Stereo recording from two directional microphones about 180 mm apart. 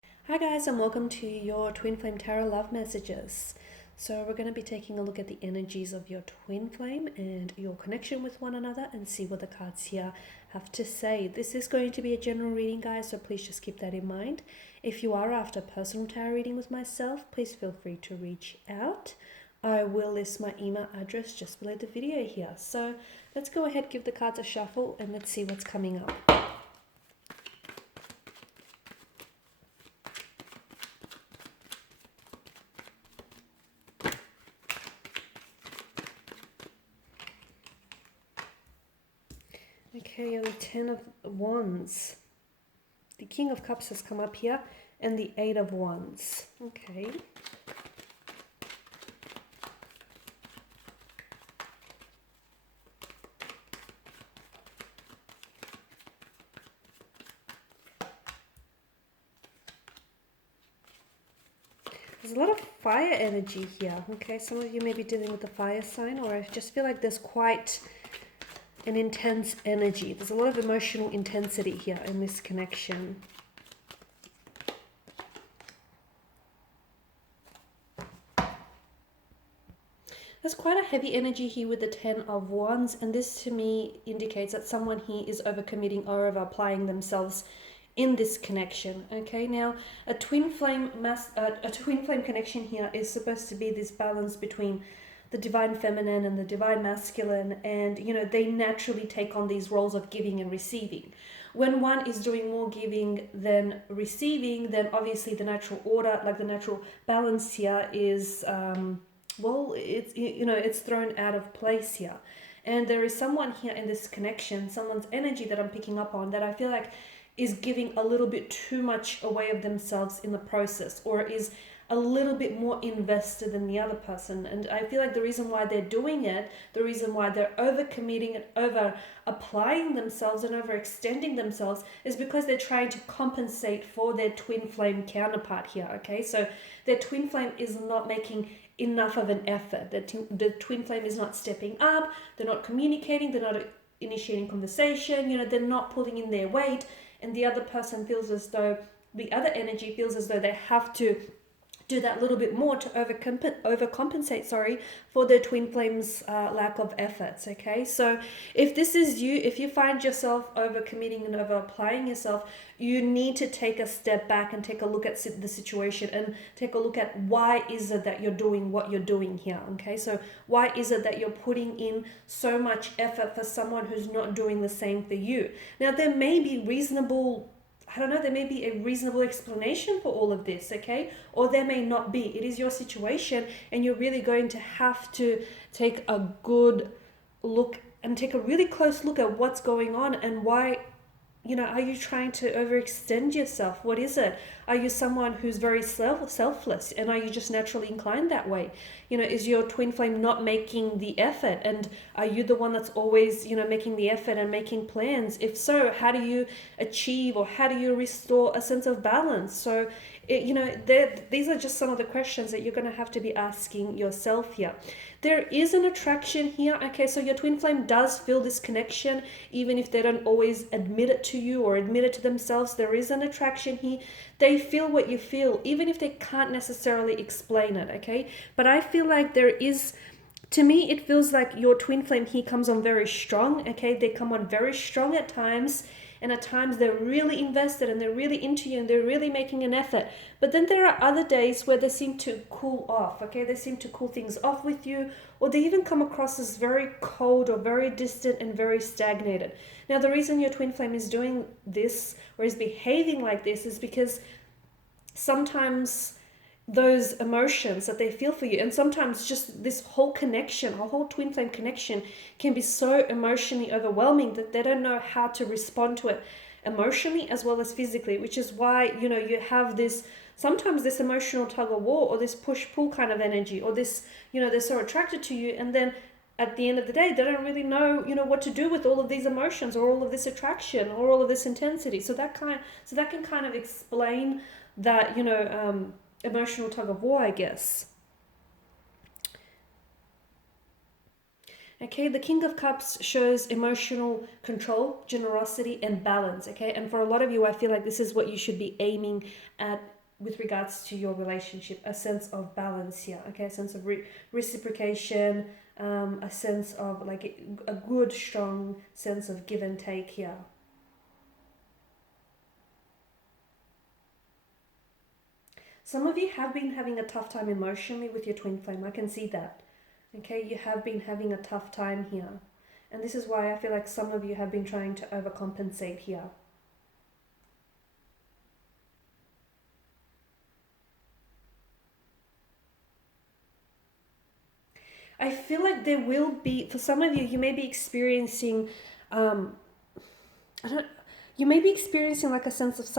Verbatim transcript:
Hi guys, and welcome to your Twin Flame Tarot Love Messages. So we're going to be taking a look at the energies of your twin flame and your connection with one another and see what the cards here have to say. This is going to be a general reading, guys, so please just keep that in mind. If you are after personal tarot reading with myself, please feel free to reach out. I will list my email address just below the video here. So let's go ahead, give the cards a shuffle, and let's see what's coming up. Okay, the Ten of Wands. The King of Cups has come up here, and the Eight of Wands. Okay. There's a lot of fire energy here. Okay, some of you may be dealing with the fire sign, or I just feel like there's quite an intense energy. There's a lot of emotional intensity here in this connection. There's quite a heavy energy here with the Ten of Wands, and this to me indicates that someone here is overcommitting or over applying themselves in this connection. Okay, now a twin flame mass uh, a twin flame connection here is supposed to be this balance between the divine feminine and the divine masculine, and you know, they naturally take on these roles of giving and receiving. When one is doing more giving than receiving, then obviously the natural order, like the natural balance here is um well, it's, you know, it's thrown out of place here. And there is someone here in this connection, someone's energy that I'm picking up on, that I feel like is giving a little bit too much away of themselves in the process, or is a little bit more invested than the other person. And I feel like the reason why they're doing it, the reason why they're overcommitting and over applying themselves and overextending themselves, is because they're trying to compensate for their twin flame counterpart here. Okay, so their twin flame is not making enough of an effort. The, the twin flame is not stepping up, they're not communicating, they're not initiating conversation, you know, they're not pulling in their weight, and the other person feels as though, the other energy feels as though they have to do that little bit more to overcomp- overcompensate, sorry, for their twin flame's uh, lack of efforts. Okay, so if this is you, if you find yourself overcommitting and over applying yourself, you need to take a step back and take a look at the situation and take a look at why is it that you're doing what you're doing here. Okay, so why is it that you're putting in so much effort for someone who's not doing the same for you? Now, there may be reasonable I don't know, there may be a reasonable explanation for all of this, okay? Or there may not be. It is your situation, and you're really going to have to take a good look and take a really close look at what's going on and why You know, are you trying to overextend yourself? What is it? Are you someone who's very self selfless, and are you just naturally inclined that way? You know, is your twin flame not making the effort, and are you the one that's always, you know, making the effort and making plans? If so, how do you achieve, or how do you restore a sense of balance? So, it, you know, these are just some of the questions that you're going to have to be asking yourself here. There is an attraction here. Okay, so your twin flame does feel this connection, even if they don't always admit it to you or admit it to themselves. There is an attraction here. They feel what you feel, even if they can't necessarily explain it, okay? But I feel like there is, to me, it feels like your twin flame here comes on very strong, okay? They come on very strong at times, and at times they're really invested and they're really into you and they're really making an effort. But then there are other days where they seem to cool off, okay? They seem to cool things off with you, or they even come across as very cold or very distant and very stagnated. Now, the reason your twin flame is doing this or is behaving like this is because sometimes those emotions that they feel for you, and sometimes just this whole connection, a whole twin flame connection, can be so emotionally overwhelming that they don't know how to respond to it emotionally as well as physically, which is why, you know, you have this, sometimes this emotional tug of war or this push-pull kind of energy, or this, you know, they're so attracted to you, and then at the end of the day, they don't really know, you know, what to do with all of these emotions or all of this attraction or all of this intensity. So that kind, so that can kind of explain that, you know, um, emotional tug of war, I guess. Okay, the King of Cups shows emotional control, generosity, and balance. Okay, and for a lot of you, I feel like this is what you should be aiming at with regards to your relationship, a sense of balance here. Okay, a sense of re reciprocation, um, a sense of like a, a good, strong sense of give and take here. Some of you have been having a tough time emotionally with your twin flame. I can see that. Okay, you have been having a tough time here. And this is why I feel like some of you have been trying to overcompensate here. I feel like there will be, for some of you, you may be experiencing, um, I don't, you may be experiencing like a sense of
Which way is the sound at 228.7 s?
45° left (ahead or behind).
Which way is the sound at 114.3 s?
40° left (ahead or behind).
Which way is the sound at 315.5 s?
40° left (ahead or behind).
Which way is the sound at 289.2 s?
45° left (ahead or behind).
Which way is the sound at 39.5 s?
55° left (ahead or behind).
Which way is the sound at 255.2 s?
40° left (ahead or behind).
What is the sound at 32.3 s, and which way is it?
Shuffling cards, 25° left (ahead or behind).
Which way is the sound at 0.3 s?
40° left (ahead or behind).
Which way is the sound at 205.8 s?
35° left (ahead or behind).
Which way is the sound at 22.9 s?
35° left (ahead or behind).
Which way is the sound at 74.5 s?
20° left (ahead or behind).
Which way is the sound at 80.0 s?
35° left (ahead or behind).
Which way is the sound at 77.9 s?
20° left (ahead or behind).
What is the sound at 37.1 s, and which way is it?
Typing, 10° left (ahead or behind).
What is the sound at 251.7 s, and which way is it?
Speech, 35° left (ahead or behind).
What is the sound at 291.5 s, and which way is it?
A woman's voice, 40° left (ahead or behind).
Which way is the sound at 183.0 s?
40° left (ahead or behind).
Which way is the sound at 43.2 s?
50° left (ahead or behind).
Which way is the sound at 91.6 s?
35° left (ahead or behind).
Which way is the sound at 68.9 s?
50° left (ahead or behind).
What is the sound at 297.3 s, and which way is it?
Speech, 35° left (ahead or behind).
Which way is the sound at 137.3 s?
40° left (ahead or behind).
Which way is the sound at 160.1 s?
40° left (ahead or behind).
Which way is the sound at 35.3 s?
20° left (ahead or behind).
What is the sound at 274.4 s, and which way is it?
A woman's voice, 40° left (ahead or behind).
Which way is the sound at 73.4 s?
35° left (ahead or behind).